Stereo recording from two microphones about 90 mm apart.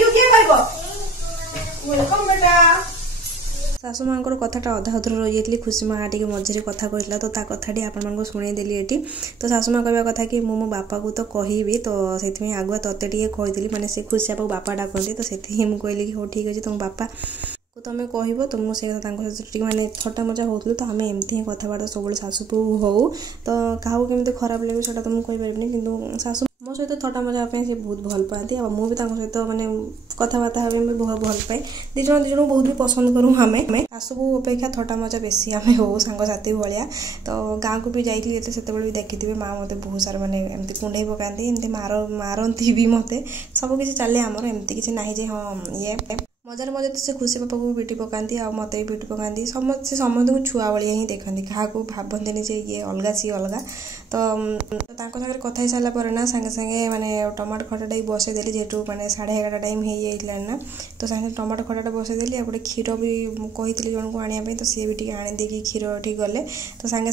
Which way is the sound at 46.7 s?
40° right (ahead or behind).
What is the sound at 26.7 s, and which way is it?
Speech, 40° right (ahead or behind).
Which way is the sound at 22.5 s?
60° right (ahead or behind).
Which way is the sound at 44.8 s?
30° right (ahead or behind).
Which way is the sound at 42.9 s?
30° right (ahead or behind).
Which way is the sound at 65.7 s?
45° right (ahead or behind).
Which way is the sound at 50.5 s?
40° right (ahead or behind).